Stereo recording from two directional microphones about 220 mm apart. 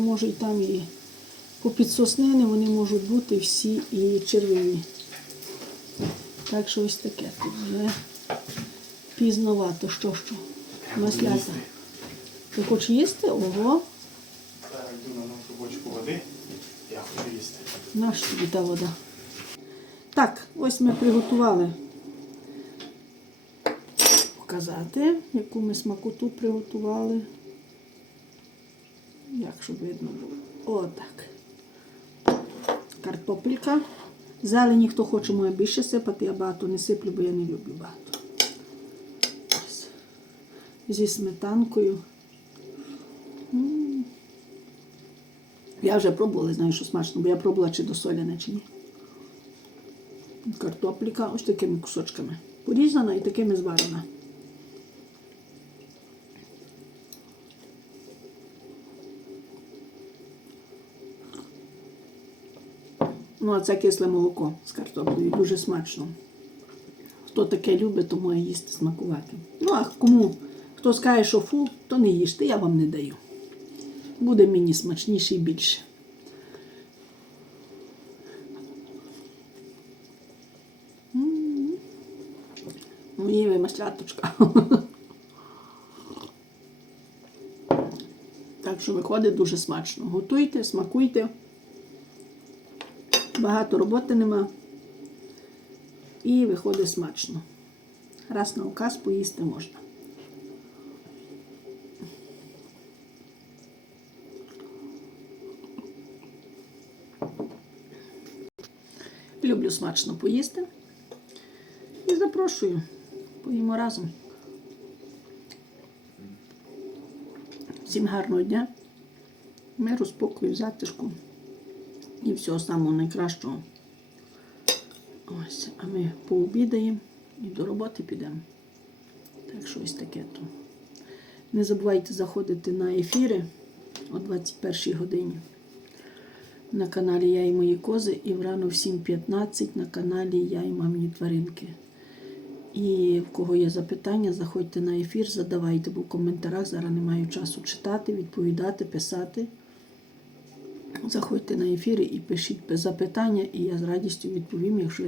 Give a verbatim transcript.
Можуть там і попідсоснені, вони можуть бути всі і червиві. Так що ось таке тут вже пізновато. Що що? Маслята. Ти хочеш їсти? Ого. Так, йду на бочку води. Я хочу їсти. Наша тобі та вода. Так, ось ми приготували. Показати, яку ми смакоту приготували. Як щоб видно було. Отак. Картопелька. Зелені, хто хоче, може більше сипати, я багато не сиплю, бо я не люблю багато. Ось. Зі сметанкою. М-м-м. Я вже пробувала, знаю, що смачно, бо я пробувала, чи досоляне, чи ні. Картопелька ось такими кусочками. Порізана і такими зварена. Ну, а це кисле молоко з картоплею. Дуже смачно. Хто таке любить, то може їсти, смакувати. Ну, а кому, хто скаже, що фу, то не їжте, я вам не даю. Буде мені смачніше і більше. Мої ви масляточка. Так що виходить дуже смачно. Готуйте, смакуйте. Багато роботи нема. І виходить смачно. Раз на указ поїсти можна. Люблю смачно поїсти. І запрошую. Поїмо разом. Всім гарного дня. Миру, спокою, затишку. І всього самого найкращого. Ось, а ми пообідаємо і до роботи підемо. Так що ось таке то. Не забувайте заходити на ефіри о двадцять першій годині. На каналі Я і мої кози і врано в сім п'ятнадцять на каналі Я і мамині тваринки. І в кого є запитання, заходьте на ефір, задавайте, бо в коментарях зараз не маю часу читати, відповідати, писати. Заходьте на ефіри і пишіть запитання, і я з радістю відповім, якщо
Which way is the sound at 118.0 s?
5° right (ahead or behind).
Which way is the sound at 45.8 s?
15° right (ahead or behind).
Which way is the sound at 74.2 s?
10° right (ahead or behind).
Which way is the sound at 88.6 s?
10° right (ahead or behind).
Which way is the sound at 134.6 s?
Centre (ahead or behind).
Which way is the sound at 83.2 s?
10° right (ahead or behind).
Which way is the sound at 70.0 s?
10° right (ahead or behind).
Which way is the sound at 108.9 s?
5° right (ahead or behind).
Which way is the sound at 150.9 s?
5° right (ahead or behind).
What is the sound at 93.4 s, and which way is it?
Speech, 10° right (ahead or behind).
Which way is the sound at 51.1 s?
10° right (ahead or behind).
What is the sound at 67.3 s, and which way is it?
Speech, 10° right (ahead or behind).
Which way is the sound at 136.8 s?
5° right (ahead or behind).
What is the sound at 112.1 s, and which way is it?
Stir, 5° right (ahead or behind).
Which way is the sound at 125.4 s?
Centre (ahead or behind).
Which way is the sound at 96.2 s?
10° right (ahead or behind).